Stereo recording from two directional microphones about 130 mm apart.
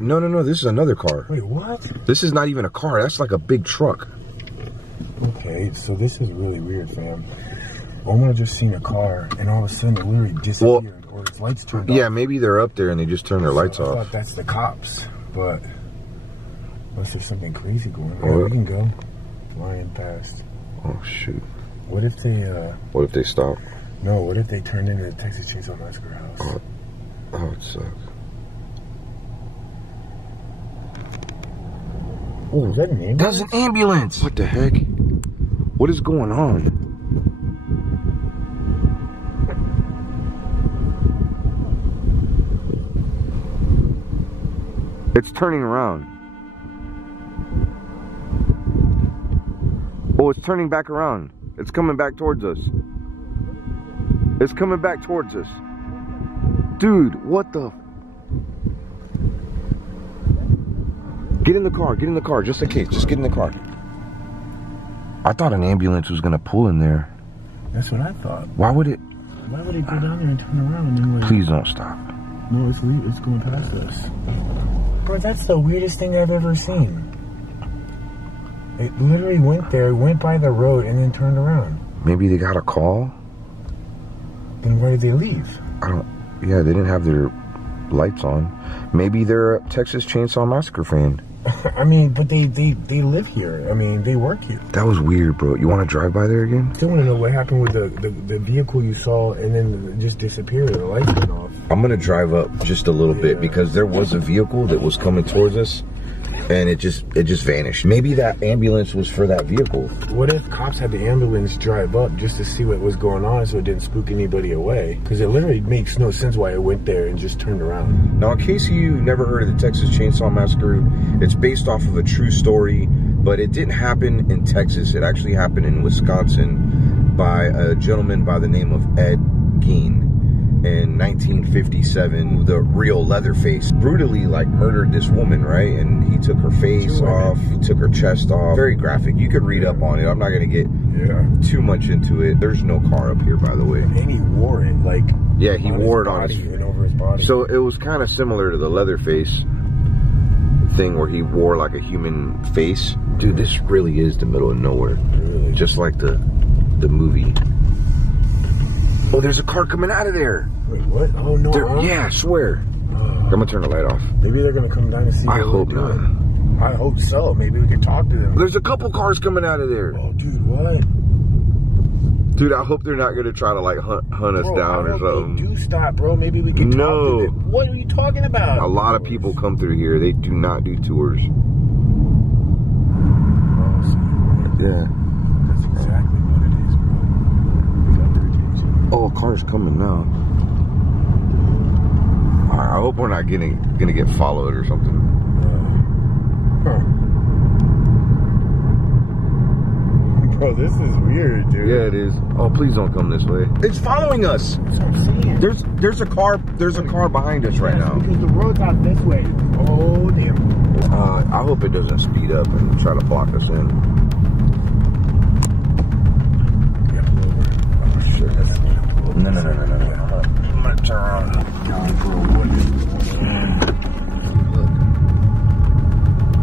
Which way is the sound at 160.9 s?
20° left (ahead or behind).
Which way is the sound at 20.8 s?
10° right (ahead or behind).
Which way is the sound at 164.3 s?
25° left (ahead or behind).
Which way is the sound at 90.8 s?
10° right (ahead or behind).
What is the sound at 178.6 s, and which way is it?
Speech, 15° right (ahead or behind).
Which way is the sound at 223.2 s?
15° left (ahead or behind).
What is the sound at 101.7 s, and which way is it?
A man's voice, 5° left (ahead or behind).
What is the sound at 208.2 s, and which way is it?
Speech, 15° right (ahead or behind).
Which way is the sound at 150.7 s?
15° right (ahead or behind).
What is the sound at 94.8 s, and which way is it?
Speech, 10° right (ahead or behind).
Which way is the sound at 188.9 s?
25° right (ahead or behind).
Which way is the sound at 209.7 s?
20° right (ahead or behind).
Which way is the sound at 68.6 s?
15° right (ahead or behind).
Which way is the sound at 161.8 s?
15° right (ahead or behind).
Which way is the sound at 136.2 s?
15° left (ahead or behind).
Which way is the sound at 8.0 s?
20° left (ahead or behind).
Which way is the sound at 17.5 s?
20° left (ahead or behind).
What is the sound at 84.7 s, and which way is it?
Speech, 20° left (ahead or behind).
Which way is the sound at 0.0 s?
10° right (ahead or behind).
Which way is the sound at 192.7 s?
15° right (ahead or behind).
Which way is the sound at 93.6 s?
30° left (ahead or behind).